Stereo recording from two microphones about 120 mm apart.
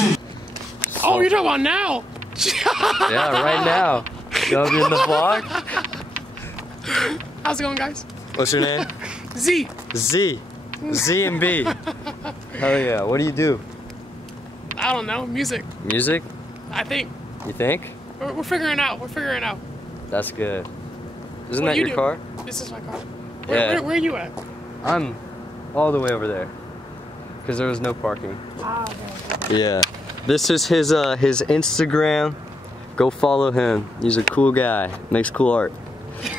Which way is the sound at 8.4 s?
25° left (ahead or behind).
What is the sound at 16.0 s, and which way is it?
Speech, 15° left (ahead or behind).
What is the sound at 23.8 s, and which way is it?
Speech, 5° right (ahead or behind).